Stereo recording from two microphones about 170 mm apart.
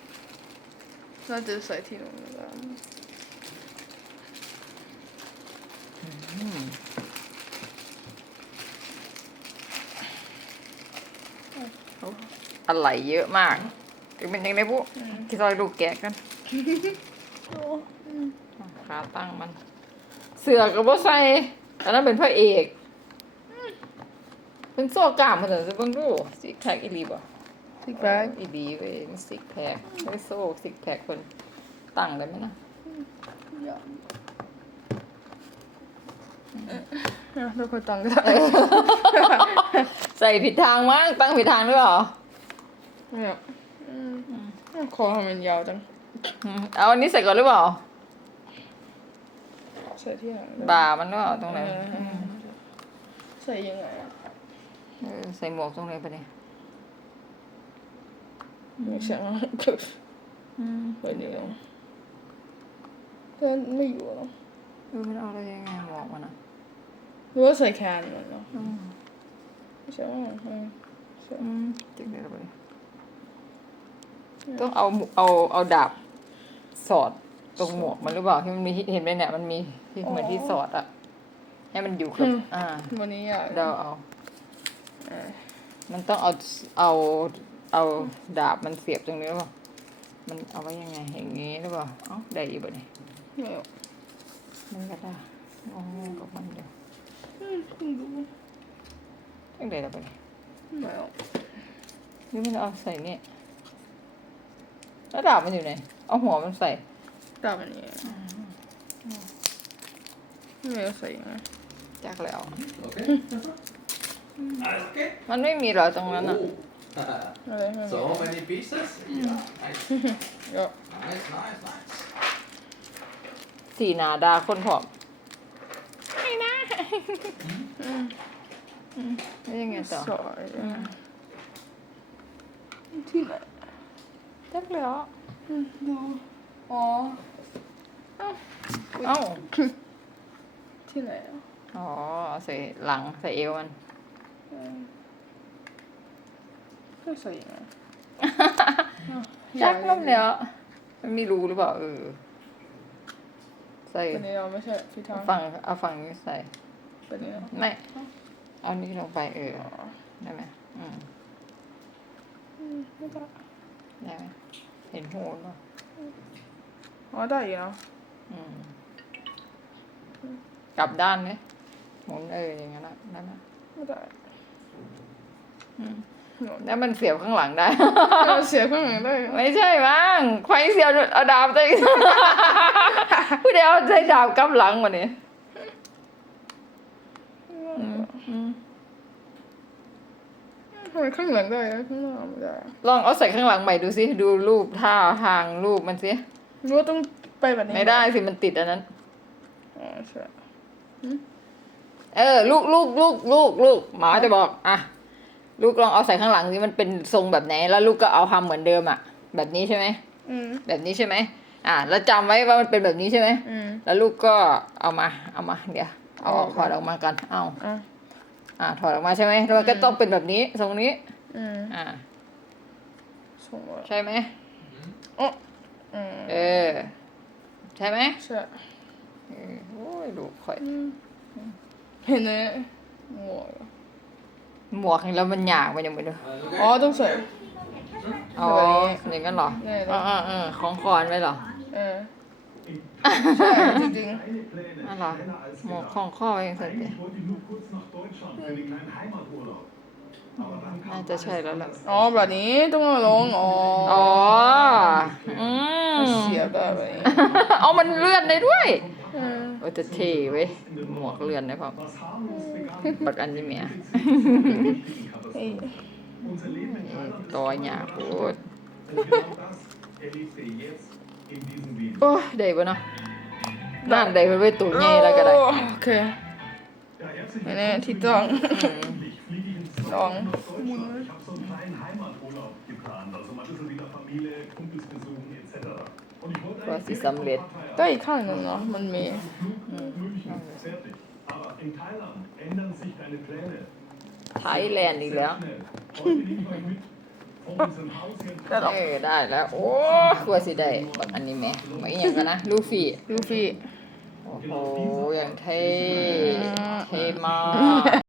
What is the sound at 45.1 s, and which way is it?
Speech, 35° left (ahead or behind).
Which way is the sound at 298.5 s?
15° left (ahead or behind).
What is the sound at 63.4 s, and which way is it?
Speech, 25° left (ahead or behind).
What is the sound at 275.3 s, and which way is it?
A woman's voice, 30° left (ahead or behind).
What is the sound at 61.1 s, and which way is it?
A woman's voice, 35° left (ahead or behind).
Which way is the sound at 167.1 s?
15° left (ahead or behind).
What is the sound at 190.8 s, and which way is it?
A woman's voice, 15° left (ahead or behind).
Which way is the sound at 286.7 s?
10° left (ahead or behind).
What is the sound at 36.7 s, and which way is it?
Speech, 5° left (ahead or behind).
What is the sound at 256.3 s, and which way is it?
Speech, 20° left (ahead or behind).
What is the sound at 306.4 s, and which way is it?
Speech, centre (ahead or behind).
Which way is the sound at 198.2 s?
20° left (ahead or behind).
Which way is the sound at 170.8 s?
10° left (ahead or behind).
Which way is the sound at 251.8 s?
20° left (ahead or behind).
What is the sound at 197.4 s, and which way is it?
Speech, 5° right (ahead or behind).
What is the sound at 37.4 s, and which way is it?
A woman's voice, 15° left (ahead or behind).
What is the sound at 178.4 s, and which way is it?
A woman's voice, 20° left (ahead or behind).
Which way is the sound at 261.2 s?
Centre (ahead or behind).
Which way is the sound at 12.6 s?
10° right (ahead or behind).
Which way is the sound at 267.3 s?
Centre (ahead or behind).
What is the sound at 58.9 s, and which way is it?
Speech, 25° left (ahead or behind).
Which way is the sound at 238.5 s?
20° left (ahead or behind).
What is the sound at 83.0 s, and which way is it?
Speech, 40° left (ahead or behind).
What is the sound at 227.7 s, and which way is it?
A woman's voice, centre (ahead or behind).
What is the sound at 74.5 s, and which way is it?
A woman's voice, 5° left (ahead or behind).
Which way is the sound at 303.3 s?
10° left (ahead or behind).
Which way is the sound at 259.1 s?
25° left (ahead or behind).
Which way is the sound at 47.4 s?
Centre (ahead or behind).